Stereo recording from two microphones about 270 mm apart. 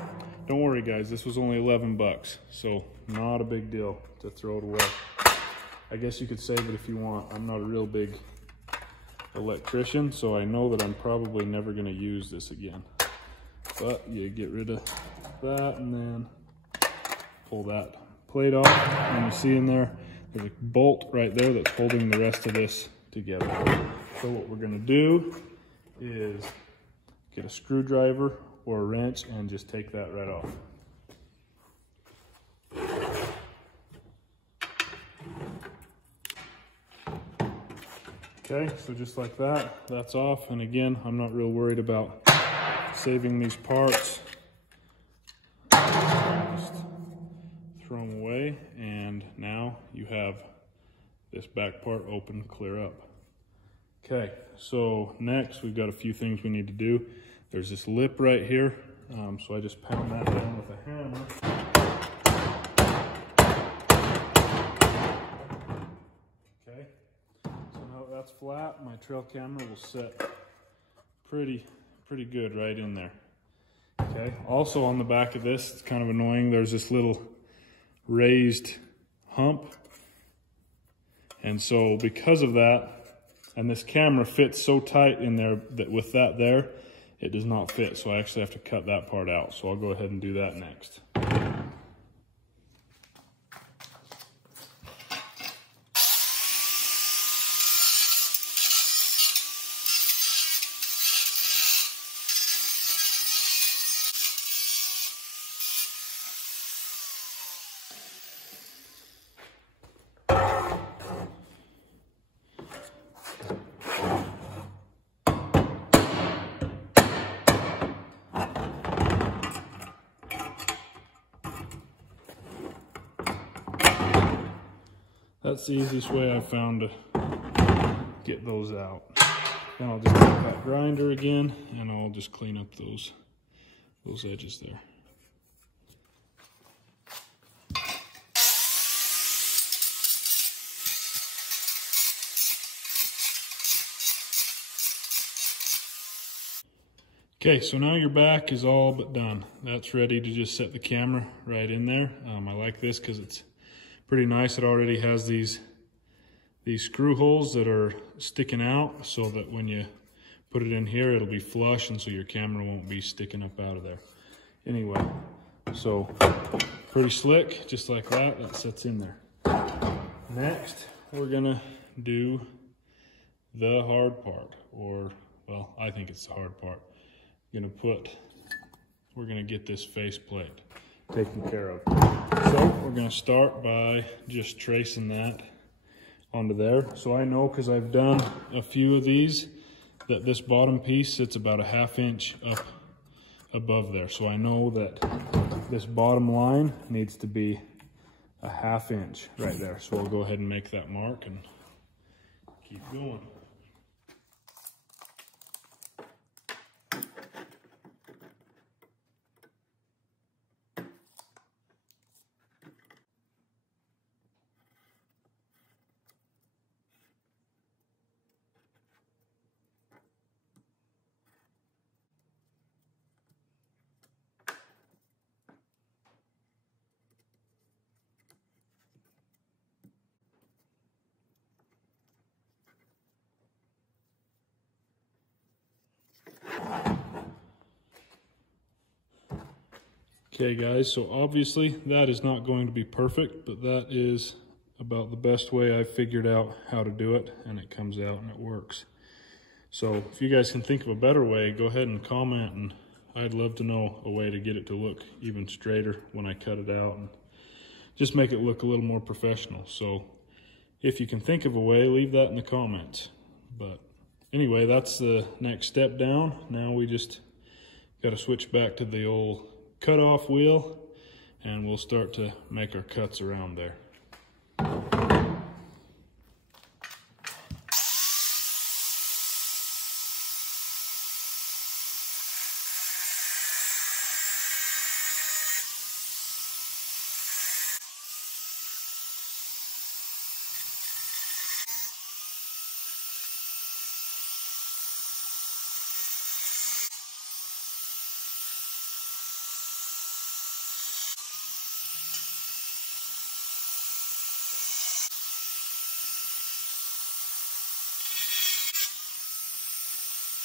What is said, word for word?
Don't worry guys, this was only eleven bucks, so not a big deal to throw it away. I guess you could save it if you want. I'm not a real big electrician, so I know that I'm probably never gonna use this again. But you get rid of that and then pull that plate off, and you see in there, there's a bolt right there that's holding the rest of this together. So what we're gonna do is get a screwdriver or a wrench and just take that right off. Okay, so just like that, that's off. And again, I'm not real worried about saving these parts. Just throw them away, and now you have this back part open, clear up. Okay, so next we've got a few things we need to do. There's this lip right here, um, so I just pound that down with a hammer. Okay, so now that's flat, my trail camera will set pretty, pretty good right in there. Okay, also on the back of this, it's kind of annoying, there's this little raised hump. And so because of that, and this camera fits so tight in there that with that there, it does not fit. So I actually have to cut that part out. So I'll go ahead and do that next. That's the easiest way I've found to get those out. Then I'll just take that grinder again and I'll just clean up those, those edges there. Okay, so now your back is all but done. That's ready to just set the camera right in there. Um, I like this because it's pretty nice. It already has these these screw holes that are sticking out so that when you put it in here, it'll be flush and so your camera won't be sticking up out of there. Anyway, so pretty slick, just like that, that sets in there. Next, we're gonna do The hard part, or, well, I think it's the hard part. Gonna put, we're gonna get this faceplate taken care of. So we're gonna start by just tracing that onto there. So I know, because I've done a few of these, that this bottom piece sits about a half inch up above there. So I know that this bottom line needs to be a half inch right there. So we'll go ahead and make that mark and keep going. Okay guys, so obviously that is not going to be perfect, but that is about the best way I've figured out how to do it, and it comes out and it works. So if you guys can think of a better way, go ahead and comment, and I'd love to know a way to get it to look even straighter when I cut it out and just make it look a little more professional. So if you can think of a way, leave that in the comments. But anyway, that's the next step down. Now we just got to switch back to the old cut-off wheel, and we'll start to make our cuts around there.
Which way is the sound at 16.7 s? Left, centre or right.
Centre.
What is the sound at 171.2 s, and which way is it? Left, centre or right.
Speech, left.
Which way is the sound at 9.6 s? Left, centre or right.
Centre.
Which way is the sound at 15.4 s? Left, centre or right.
Centre.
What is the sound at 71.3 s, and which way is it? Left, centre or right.
Speech, left.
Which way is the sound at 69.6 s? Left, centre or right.
Centre.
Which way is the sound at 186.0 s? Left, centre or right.
Left.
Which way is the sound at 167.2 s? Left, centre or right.
Left.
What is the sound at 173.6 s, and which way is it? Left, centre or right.
Speech, left.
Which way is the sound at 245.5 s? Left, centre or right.
Left.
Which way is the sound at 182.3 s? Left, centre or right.
Centre.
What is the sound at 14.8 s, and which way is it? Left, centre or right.
Typewriter, centre.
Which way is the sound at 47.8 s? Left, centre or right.
Left.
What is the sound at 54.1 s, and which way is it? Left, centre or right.
Speech, left.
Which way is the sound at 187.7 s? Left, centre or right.
Left.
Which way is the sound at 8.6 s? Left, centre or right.
Centre.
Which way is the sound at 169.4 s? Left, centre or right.
Left.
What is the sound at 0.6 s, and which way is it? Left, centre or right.
A man's voice, left.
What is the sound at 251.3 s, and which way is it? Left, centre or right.
A man's voice, left.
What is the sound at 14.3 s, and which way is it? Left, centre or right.
Speech, centre.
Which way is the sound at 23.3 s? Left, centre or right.
Centre.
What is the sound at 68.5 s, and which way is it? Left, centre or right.
Speech, centre.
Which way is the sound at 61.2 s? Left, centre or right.
Centre.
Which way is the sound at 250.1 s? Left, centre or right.
Left.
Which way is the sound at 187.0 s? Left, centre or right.
Left.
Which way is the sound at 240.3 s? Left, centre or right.
Left.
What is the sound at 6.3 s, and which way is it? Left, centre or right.
Speech, centre.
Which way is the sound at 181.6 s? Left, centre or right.
Centre.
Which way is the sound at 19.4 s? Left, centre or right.
Left.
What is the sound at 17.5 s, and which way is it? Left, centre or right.
A man's voice, left.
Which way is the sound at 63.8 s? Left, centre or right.
Centre.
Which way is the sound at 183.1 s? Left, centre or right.
Left.